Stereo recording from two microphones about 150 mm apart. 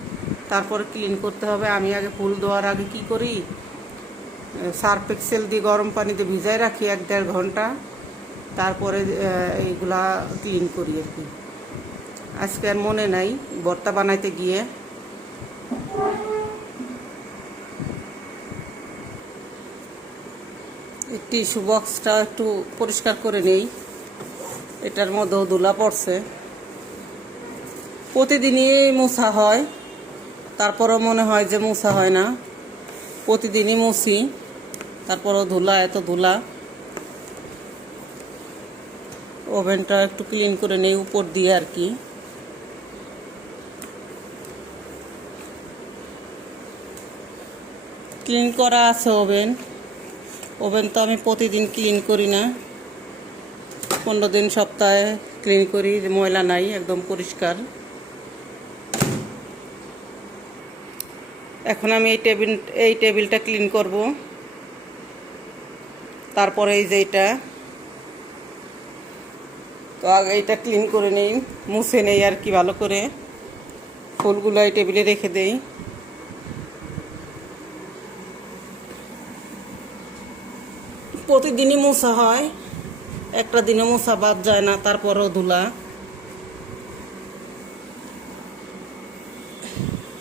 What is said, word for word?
তারপর ক্লিন করতে হবে। আমি আগে ফুল দেওয়ার আগে কি করি, সার্ফ এক্সেল দিয়ে গরম পানিতে ভিজাই রাখি এক দেড় ঘন্টা, তারপরে এইগুলা ক্লিন করি আর কি। আজকে আর মনে নাই ভর্তা বানাইতে গিয়ে। টিস্যু বক্সটা একটু পরিষ্কার করে নেই, এটার মধ্যেও ধুলা পড়ছে। প্রতিদিনই মোছা হয়, তারপরও মনে হয় যে মোছা হয় না। প্রতিদিনই মুছি, তারপরও ধুলা, এত ধুলা। ওভেনটা একটু ক্লিন করে নেই উপর দিয়ে আর কি। ক্লিন করা আছে ওভেন, ওভেন তো আমি প্রতিদিন ক্লিন করি না, পনেরো দিন সপ্তাহে ক্লিন করি, ময়লা নাই, একদম পরিষ্কার। এখন আমি এই টেবিল এই টেবিলটা ক্লিন করব। তারপরে এই যে এটা, তো আগে এইটা ক্লিন করে নেই, মুছে নেই আর কি ভালো করে। ফুলগুলো এই টেবিলে রেখে দেই। প্রতিদিনই মোছা হয়, একটা দিনে মোছা বাদ যায় না, তারপরেও ধুলা।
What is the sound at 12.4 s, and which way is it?
A woman's voice, 15° right (ahead or behind).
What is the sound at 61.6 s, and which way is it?
Speech, 10° right (ahead or behind).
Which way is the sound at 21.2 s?
25° right (ahead or behind).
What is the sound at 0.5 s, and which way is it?
A woman's voice, 15° right (ahead or behind).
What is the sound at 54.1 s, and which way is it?
Speech, 40° right (ahead or behind).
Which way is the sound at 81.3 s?
50° right (ahead or behind).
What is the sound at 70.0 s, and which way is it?
Speech, 25° right (ahead or behind).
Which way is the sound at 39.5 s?
20° right (ahead or behind).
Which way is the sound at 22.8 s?
20° right (ahead or behind).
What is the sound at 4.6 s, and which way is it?
A woman's voice, 20° right (ahead or behind).